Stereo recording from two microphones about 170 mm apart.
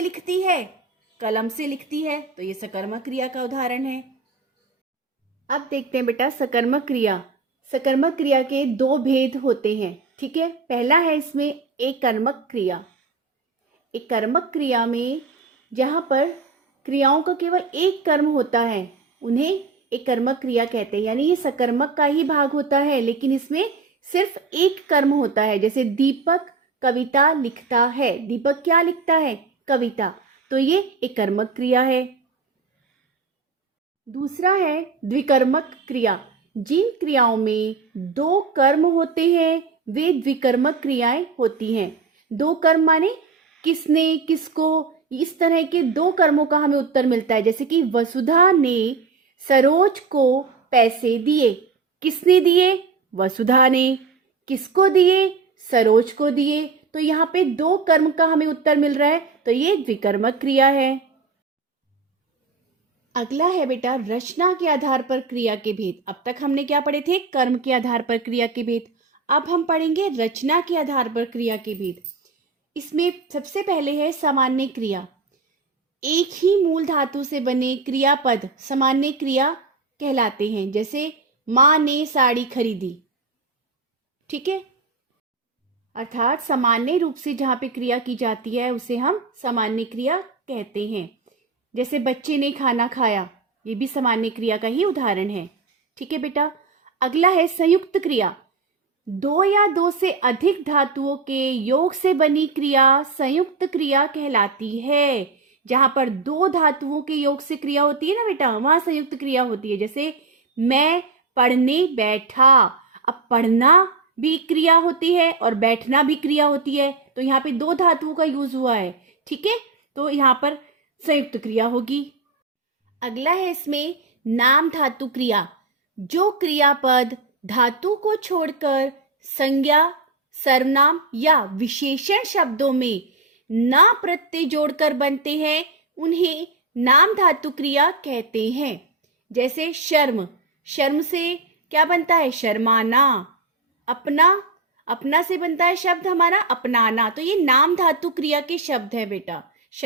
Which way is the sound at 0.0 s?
50° right (ahead or behind).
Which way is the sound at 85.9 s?
50° right (ahead or behind).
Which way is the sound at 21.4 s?
50° right (ahead or behind).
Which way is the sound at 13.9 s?
50° right (ahead or behind).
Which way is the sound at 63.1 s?
50° right (ahead or behind).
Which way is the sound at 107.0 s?
50° right (ahead or behind).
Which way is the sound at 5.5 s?
50° right (ahead or behind).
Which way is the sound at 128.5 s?
45° right (ahead or behind).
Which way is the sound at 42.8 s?
55° right (ahead or behind).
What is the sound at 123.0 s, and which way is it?
A woman's voice, 45° right (ahead or behind).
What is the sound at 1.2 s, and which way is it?
A woman's voice, 45° right (ahead or behind).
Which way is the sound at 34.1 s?
50° right (ahead or behind).